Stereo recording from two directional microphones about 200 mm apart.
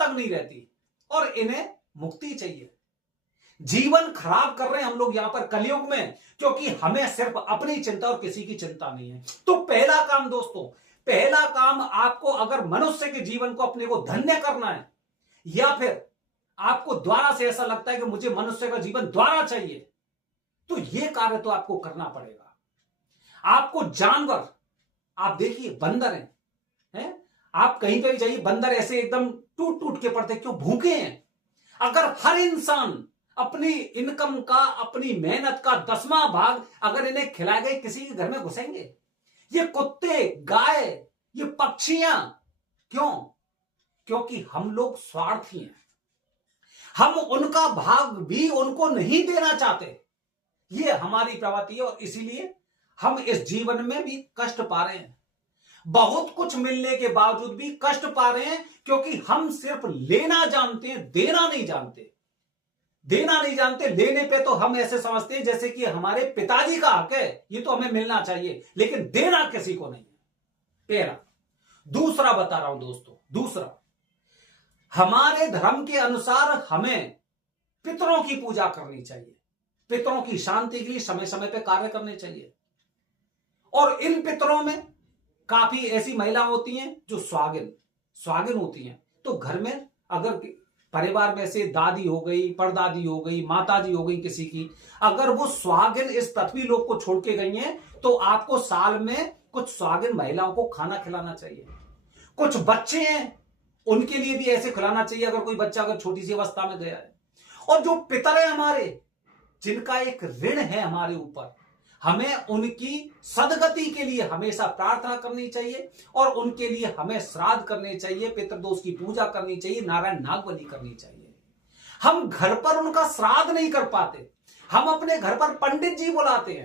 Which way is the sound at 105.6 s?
15° right (ahead or behind).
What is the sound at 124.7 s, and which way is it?
Speech, 15° right (ahead or behind).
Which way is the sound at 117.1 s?
20° right (ahead or behind).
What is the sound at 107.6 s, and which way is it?
Speech, 15° right (ahead or behind).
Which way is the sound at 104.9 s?
15° right (ahead or behind).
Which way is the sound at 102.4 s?
15° right (ahead or behind).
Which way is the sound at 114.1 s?
15° right (ahead or behind).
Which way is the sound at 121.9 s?
15° right (ahead or behind).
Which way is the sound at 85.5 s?
20° right (ahead or behind).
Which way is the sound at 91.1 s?
20° right (ahead or behind).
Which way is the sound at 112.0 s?
20° right (ahead or behind).